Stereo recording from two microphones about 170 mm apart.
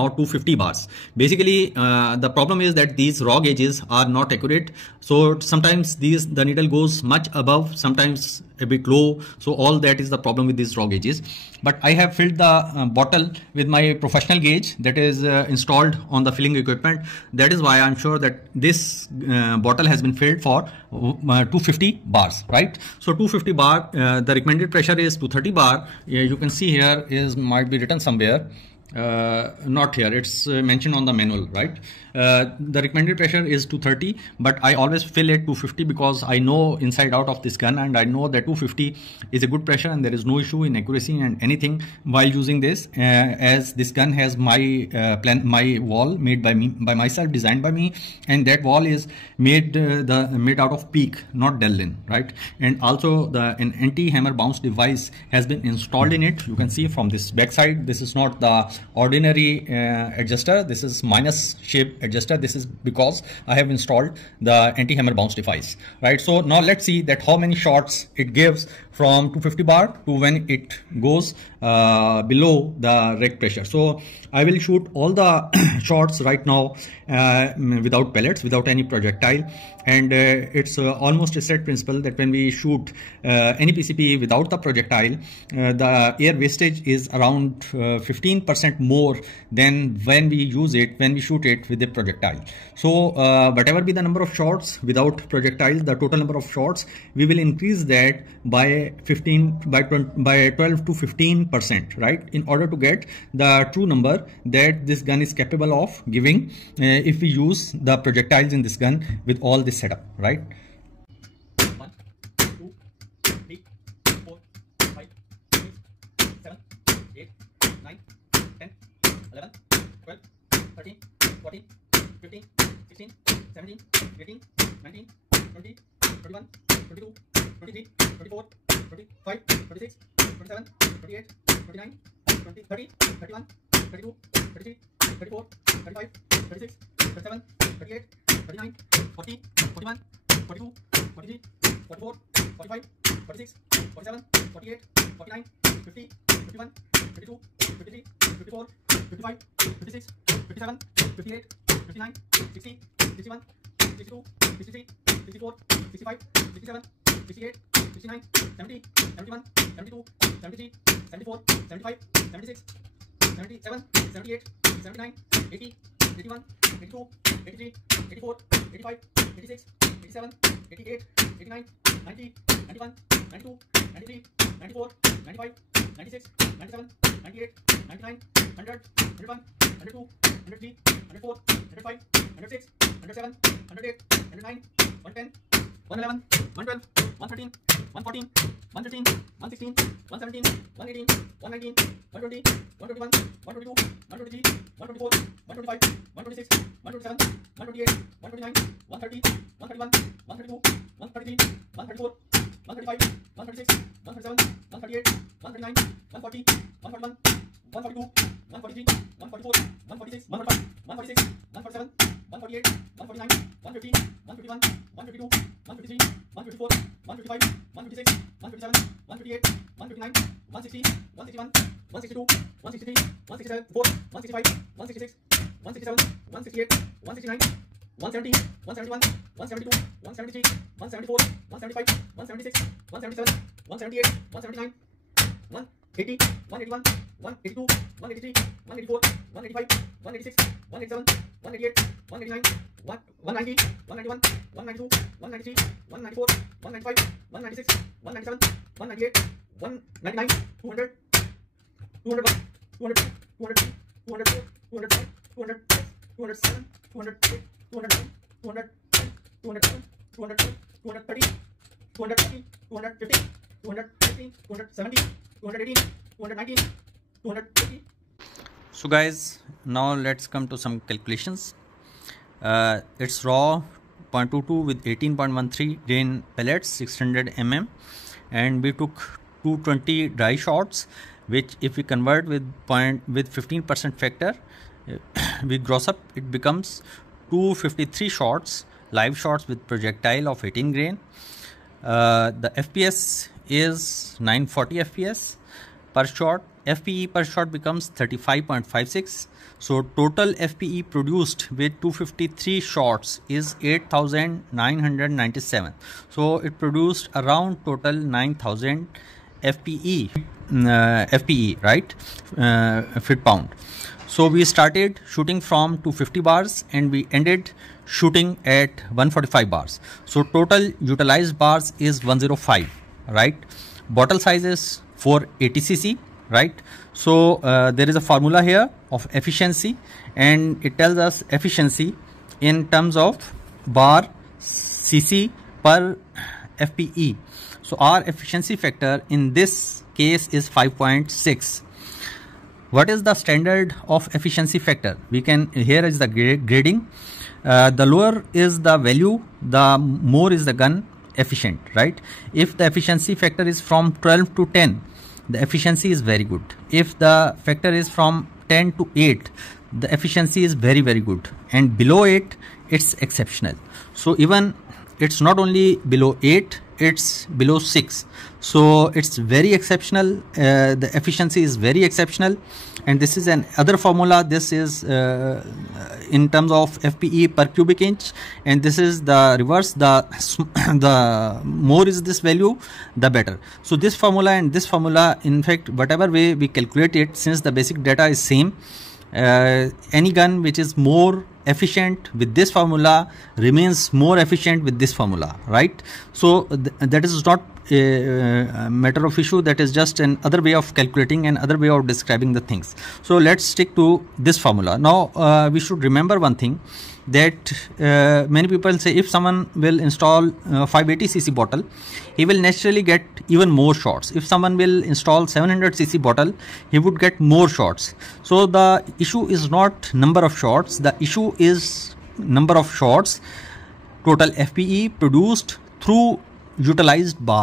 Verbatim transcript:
or two hundred fifty bars. Basically, uh, the problem is that these raw gauges are not accurate. So sometimes these the needle goes much above, sometimes a bit low. So all that is the problem with these raw gauges. But I have filled the uh, bottle with my professional gauge that is uh, installed on the filling equipment. That is why I'm sure that this uh, bottle has been filled for uh, two hundred fifty bars, right? So two hundred fifty bar, uh, the recommended pressure is two hundred thirty bar. Yeah, you can see here is might be written somewhere. Uh, not here, it's uh, mentioned on the manual, right? Uh, the recommended pressure is two hundred thirty, but I always fill it two hundred fifty because I know inside out of this gun, and I know that two hundred fifty is a good pressure and there is no issue in accuracy and anything while using this, uh, as this gun has my uh, plan, my wall made by me, by myself, designed by me, and that wall is made uh, the made out of PEEK, not Delrin, right? And also the an anti-hammer bounce device has been installed in it. You can see from this back side, this is not the ordinary uh, adjuster, this is minus shape adjuster. This is because I have installed the anti-hammer bounce device, right? So now let's see that how many shots it gives from two hundred fifty bar to when it goes uh, below the rec pressure. So I will shoot all the shots right now uh, without pellets, without any projectile, and uh, it's uh, almost a set principle that when we shoot uh, any P C P without the projectile, uh, the air wastage is around fifteen percent uh, more than when we use it, when we shoot it with the projectile. So uh, whatever be the number of shots without projectiles, the total number of shots, we will increase that by fifteen by twenty, by twelve to fifteen percent, right, in order to get the true number that this gun is capable of giving uh, if we use the projectiles in this gun with all this setup, right? One, two, three, four, five, six, seven, eight, nine, ten, eleven, twelve, thirteen, fourteen, fifteen, sixteen, seventeen, eighteen, nineteen, twenty, twenty-one, twenty-two, twenty-three, twenty-four, twenty-five, twenty-six, twenty-seven, twenty-eight, twenty-nine, twenty, thirty, thirty-one, thirty-two, thirty-three, thirty-four, thirty-five, thirty-six, thirty-seven, thirty-eight, thirty-nine, forty, forty-one, forty-two, forty-three, forty-four, forty-five, forty-six, forty-seven, forty-eight, forty-nine, fifty, fifty-one, fifty-two, fifty-three, fifty-four, fifty-five, fifty-six, fifty-seven, fifty-eight, fifty-nine, sixty, sixty-one, sixty-two, sixty-three, sixty-four, sixty-five, sixty-seven, sixty-eight, sixty-nine, seventy, seventy-one, seventy-two, seventy-three, seventy-four, seventy-five, seventy-six, seventy-seven, seventy-eight, seventy-nine, eighty, eighty-one, eighty-two, eighty-three, eighty-four, eighty-five, eighty-six, eighty-seven, eighty-eight, eighty-nine, ninety, ninety-one, ninety-two, ninety-three, ninety-four, ninety-five, ninety-six, ninety-seven, ninety-eight, ninety-nine, one hundred, one hundred one, one hundred two, one hundred three, one hundred four, one hundred five, one hundred six, one hundred seven, one hundred eight, one hundred nine, one ten, one eleven, one twelve, one thirteen, one fourteen, one fifteen, one sixteen, one seventeen, one eighteen, one nineteen, one twenty, one twenty-one, one twenty-two, one twenty-three, one twenty-four, one twenty-five, one twenty-six, one twenty-seven, one twenty-eight, one twenty-nine, one thirty, one thirty-one, one thirty-two, one thirty-three, one thirty-four, one thirty-five, one thirty-six, one thirty-seven, one thirty-eight, one thirty-nine, one forty, one forty-one, one forty-two, one forty-three, one forty-four, one forty-six, one forty-five, one forty-six, one forty-seven, one forty-eight, one forty-nine, one fifty, one fifty-one. one fifty-two, one fifty-three, one fifty-four, one fifty-five, one fifty-six, one fifty-seven, one fifty-eight, one fifty-nine, one sixty, one sixty-one, one sixty-two, one sixty-three, one sixty-seven, one sixty-five, one sixty-six, one sixty-seven, one sixty-eight, one sixty-nine, one seventy, one seventy-one, one seventy-two, one seventy-three, one seventy-four, one seventy-five, one seventy-six, one seventy-seven, one seventy-eight, one seventy-nine, one eighty, one eighty-one, one eighty-two, one eighty-three, one eighty-four, one eighty-five, one eighty-six, one eighty-seven, one eighty-eight, one eighty-nine, one ninety, one ninety-one, one ninety-two, one ninety-three, one ninety-four, one ninety-five, one ninety-six, one ninety-seven, one ninety-eight, one ninety-nine, two hundred, two hundred one, two hundred two, two hundred three, two hundred four, two hundred five, two hundred six, two hundred seven, two hundred eight, two hundred nine, two hundred ten, two hundred eleven, two hundred twelve, two hundred thirteen, two hundred fourteen, two hundred fifteen, two hundred sixteen, two hundred seventeen, two hundred eighteen, two hundred nineteen, two hundred twenty. So guys, now let's come to some calculations. Uh, it's raw zero point two two with eighteen point one three grain pellets, six hundred millimeters, and we took two hundred twenty dry shots, which if we convert with point with fifteen percent factor, we gross up, it becomes two hundred fifty-three shots, live shots with projectile of eighteen grain. Uh, the F P S is nine forty F P S per shot. F P E per shot becomes thirty-five point five six. So total F P E produced with two hundred fifty-three shots is eight thousand nine hundred ninety-seven. So it produced around total nine thousand F P E, uh, F P E, right, uh, feet pound. So we started shooting from two hundred fifty bars and we ended shooting at one hundred forty-five bars. So total utilized bars is one hundred five, right? Bottle size is four hundred eighty C C, right? So uh, there is a formula here of efficiency, and it tells us efficiency in terms of bar C C per F P E. So our efficiency factor in this case is five point six. What is the standard of efficiency factor? We can, here is the grading. Uh, the lower is the value, the more is the gun efficient, right? If the efficiency factor is from twelve to ten, the efficiency is very good. If the factor is from ten to eight, the efficiency is very very good, and below eight it's exceptional. So even it's not only below eight, it's below six. So it's very exceptional. Uh, the efficiency is very exceptional, and this is an other formula. This is uh, in terms of F P E per cubic inch, and this is the reverse. The the more is this value, the better. So this formula and this formula, in fact, whatever way we calculate it, since the basic data is same, uh, any gun which is more efficient with this formula remains more efficient with this formula, right? So th that is not a, a matter of issue. That is just an other way of calculating and other way of describing the things. So let's stick to this formula. Now uh, we should remember one thing, that uh, many people say if someone will install uh, five eighty C C bottle, he will naturally get even more shots. If someone will install seven hundred C C bottle, he would get more shots. So the issue is not number of shots, the issue is number of shots, total F P E produced through utilized bar.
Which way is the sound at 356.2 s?
10° left (ahead or behind).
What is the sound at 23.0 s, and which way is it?
A man's voice, 40° left (ahead or behind).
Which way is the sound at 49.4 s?
60° left (ahead or behind).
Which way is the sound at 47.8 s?
65° left (ahead or behind).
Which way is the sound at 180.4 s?
Centre (ahead or behind).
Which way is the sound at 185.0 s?
Centre (ahead or behind).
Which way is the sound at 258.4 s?
5° left (ahead or behind).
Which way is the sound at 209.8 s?
5° left (ahead or behind).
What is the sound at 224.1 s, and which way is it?
Speech, 5° left (ahead or behind).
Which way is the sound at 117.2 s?
5° left (ahead or behind).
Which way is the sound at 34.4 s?
45° left (ahead or behind).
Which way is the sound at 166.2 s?
5° left (ahead or behind).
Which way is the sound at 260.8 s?
5° left (ahead or behind).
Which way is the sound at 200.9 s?
10° left (ahead or behind).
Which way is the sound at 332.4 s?
5° left (ahead or behind).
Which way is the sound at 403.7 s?
Centre (ahead or behind).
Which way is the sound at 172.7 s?
5° left (ahead or behind).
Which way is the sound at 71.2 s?
55° left (ahead or behind).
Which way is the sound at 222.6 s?
5° left (ahead or behind).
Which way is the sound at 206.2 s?
10° left (ahead or behind).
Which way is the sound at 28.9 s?
50° left (ahead or behind).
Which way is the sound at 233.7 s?
Centre (ahead or behind).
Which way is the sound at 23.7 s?
35° left (ahead or behind).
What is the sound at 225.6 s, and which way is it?
Music, 10° left (ahead or behind).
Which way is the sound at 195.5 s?
5° left (ahead or behind).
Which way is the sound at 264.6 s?
10° left (ahead or behind).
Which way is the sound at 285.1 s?
Centre (ahead or behind).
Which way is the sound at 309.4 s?
Centre (ahead or behind).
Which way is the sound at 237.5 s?
10° left (ahead or behind).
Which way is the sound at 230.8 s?
5° left (ahead or behind).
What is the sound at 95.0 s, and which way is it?
Speech, 55° left (ahead or behind).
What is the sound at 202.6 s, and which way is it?
Speech, 5° left (ahead or behind).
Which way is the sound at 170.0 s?
5° left (ahead or behind).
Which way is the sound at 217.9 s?
5° left (ahead or behind).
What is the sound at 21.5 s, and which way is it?
Speech, 75° left (ahead or behind).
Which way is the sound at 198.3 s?
5° left (ahead or behind).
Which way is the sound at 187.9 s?
5° left (ahead or behind).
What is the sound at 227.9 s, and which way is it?
Speech, 5° left (ahead or behind).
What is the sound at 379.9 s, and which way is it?
Speech, centre (ahead or behind).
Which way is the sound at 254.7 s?
5° left (ahead or behind).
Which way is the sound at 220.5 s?
5° left (ahead or behind).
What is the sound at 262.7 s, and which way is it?
Speech, 5° left (ahead or behind).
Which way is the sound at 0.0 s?
35° left (ahead or behind).